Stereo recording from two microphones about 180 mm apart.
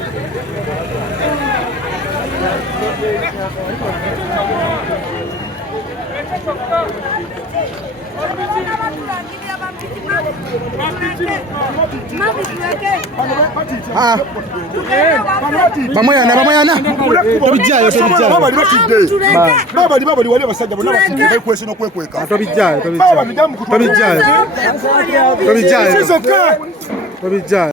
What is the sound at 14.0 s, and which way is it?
A man's voice, 25° right (ahead or behind).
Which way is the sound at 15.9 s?
25° right (ahead or behind).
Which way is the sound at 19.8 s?
25° right (ahead or behind).